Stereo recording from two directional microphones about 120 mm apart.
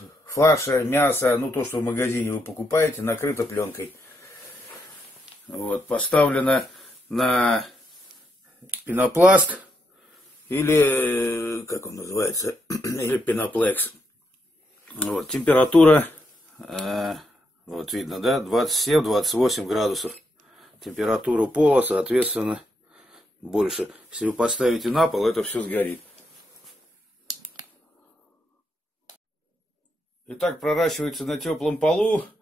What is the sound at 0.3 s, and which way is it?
Speech, 25° left (ahead or behind).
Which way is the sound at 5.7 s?
5° left (ahead or behind).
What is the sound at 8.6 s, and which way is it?
Speech, 15° right (ahead or behind).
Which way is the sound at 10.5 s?
20° left (ahead or behind).